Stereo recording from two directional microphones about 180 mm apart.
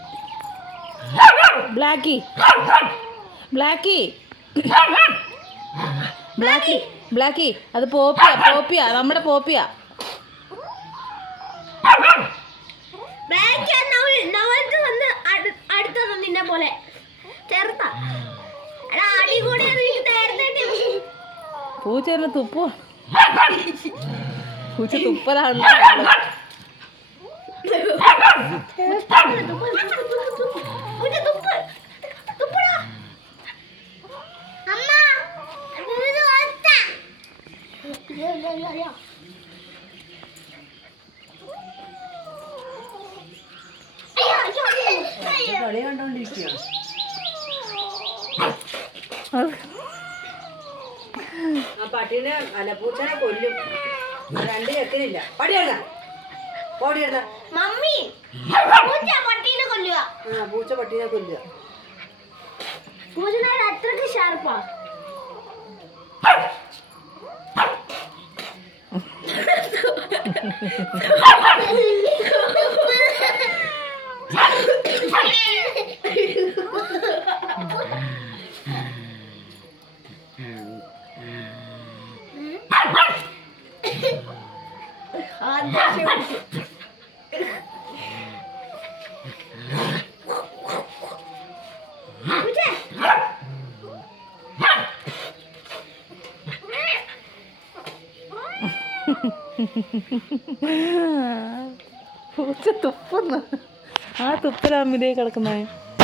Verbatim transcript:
Blackie Blackie ബ്ലാക്കി ബ്ലാക്കി അത് പോപ്പിയാ പോപ്പിയാ നമ്മുടെ പോപ്പിയാ. നിന്നെ പോലെ പൂച്ചേനെ തുപ്പു പൂച്ച തുപ്പലാണ്. കളി കണ്ടോണ്ടിരിക്കുക. ആ പട്ടീനെ അല്ല പൂച്ചനെ കൊല്ലും. രണ്ട് ചെക്കനില്ല. പടിയെടുത്ത ഓടിയെടുത്ത മമ്മി പട്ടീനെ കൊല്ലുക. ആ പൂച്ച പട്ടീനെ കൊല്ലുക. പൂച്ചനായ അത്രക്ക് ഷാർപ്പാ. പൂച്ച തുപ്പുന്നു. ആ തുപ്പലാമിതേ കിടക്കുന്നേ.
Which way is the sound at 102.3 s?
Centre (ahead or behind).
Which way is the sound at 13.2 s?
90° left.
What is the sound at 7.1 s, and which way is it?
Speech, 25° left (ahead or behind).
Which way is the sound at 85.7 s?
5° left (ahead or behind).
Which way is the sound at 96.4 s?
5° left (ahead or behind).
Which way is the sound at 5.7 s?
15° left (ahead or behind).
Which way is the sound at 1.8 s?
25° left (ahead or behind).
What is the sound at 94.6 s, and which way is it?
Dog, centre (ahead or behind).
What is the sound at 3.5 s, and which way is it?
Speech, 25° left (ahead or behind).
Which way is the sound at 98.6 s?
15° left (ahead or behind).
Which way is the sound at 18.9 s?
90° left.